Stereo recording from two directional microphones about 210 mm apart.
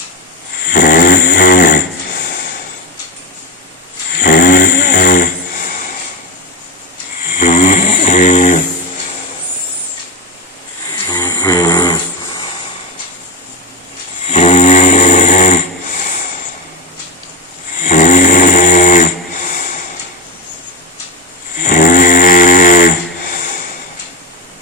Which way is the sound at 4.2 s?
40° left (ahead or behind).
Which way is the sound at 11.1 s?
20° left (ahead or behind).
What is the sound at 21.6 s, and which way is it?
Chainsaw, 40° left (ahead or behind).